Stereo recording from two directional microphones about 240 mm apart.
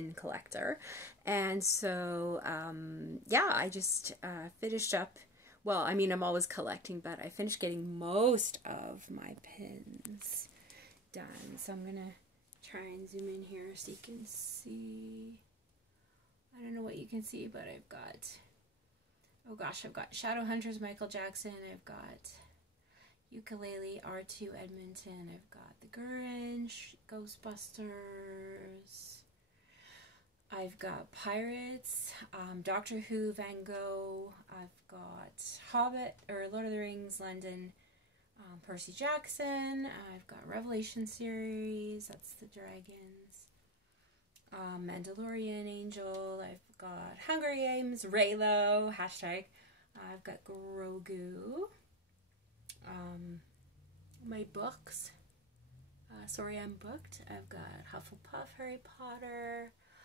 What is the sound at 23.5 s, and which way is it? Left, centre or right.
Speech, right.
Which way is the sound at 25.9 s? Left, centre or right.
Right.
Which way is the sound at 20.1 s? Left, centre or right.
Right.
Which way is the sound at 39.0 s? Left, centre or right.
Right.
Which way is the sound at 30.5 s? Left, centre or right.
Right.